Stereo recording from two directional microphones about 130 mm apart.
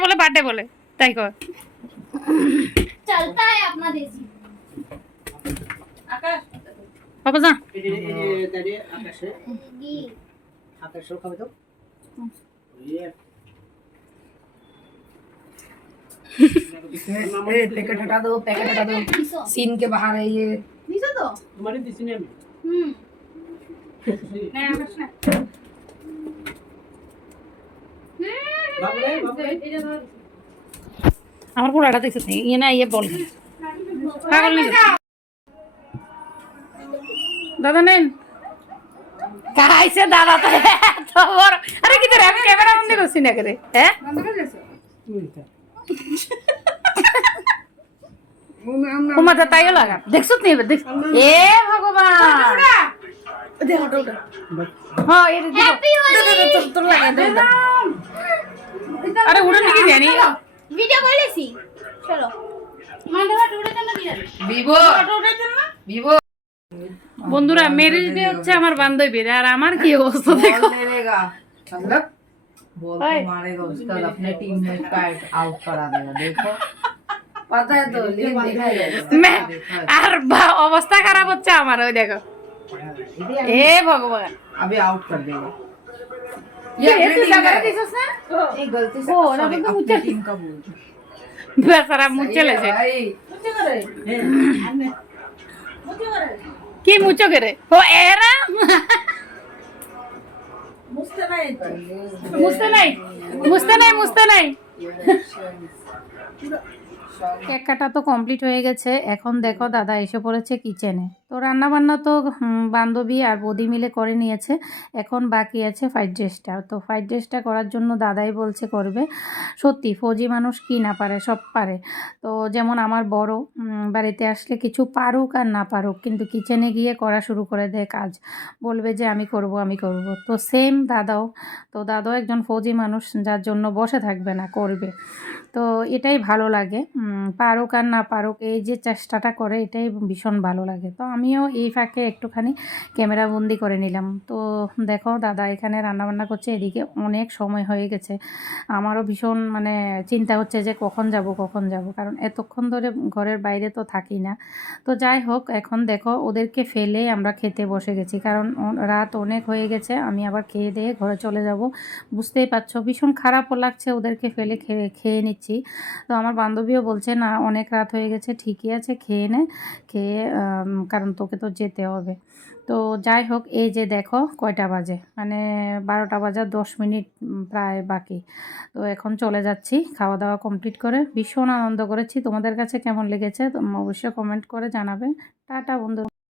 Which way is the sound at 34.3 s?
5° left (ahead or behind).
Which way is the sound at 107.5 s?
25° left (ahead or behind).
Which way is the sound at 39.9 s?
15° left (ahead or behind).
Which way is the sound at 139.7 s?
25° left (ahead or behind).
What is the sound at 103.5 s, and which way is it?
A woman's voice, 30° right (ahead or behind).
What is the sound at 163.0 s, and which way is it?
Speech, 25° left (ahead or behind).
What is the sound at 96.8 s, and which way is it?
A woman's voice, 15° right (ahead or behind).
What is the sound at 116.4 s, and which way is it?
Speech, 25° left (ahead or behind).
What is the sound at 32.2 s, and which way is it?
Speech, centre (ahead or behind).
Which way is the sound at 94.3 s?
5° left (ahead or behind).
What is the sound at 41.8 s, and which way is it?
A woman's voice, 35° left (ahead or behind).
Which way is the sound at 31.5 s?
15° left (ahead or behind).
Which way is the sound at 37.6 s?
25° left (ahead or behind).